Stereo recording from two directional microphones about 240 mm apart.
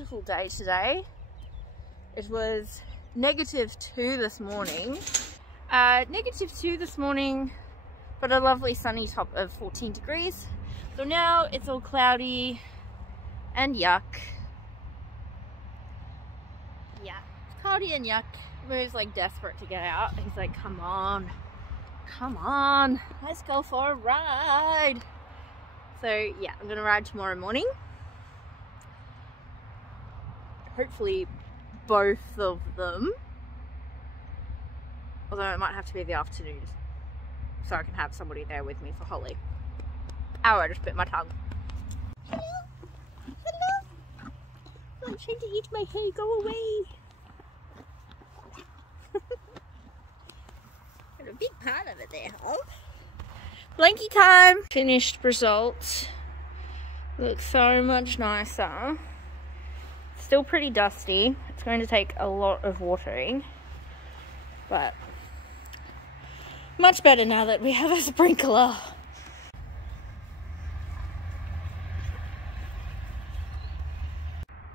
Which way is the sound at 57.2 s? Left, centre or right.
Left.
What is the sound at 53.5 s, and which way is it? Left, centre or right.
A woman's voice, centre.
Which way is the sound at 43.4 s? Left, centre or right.
Centre.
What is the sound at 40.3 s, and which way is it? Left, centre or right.
Speech, centre.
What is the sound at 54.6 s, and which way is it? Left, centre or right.
Speech, left.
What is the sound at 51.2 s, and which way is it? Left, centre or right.
Speech, left.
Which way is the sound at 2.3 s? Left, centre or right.
Centre.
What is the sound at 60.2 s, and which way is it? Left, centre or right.
A woman's voice, centre.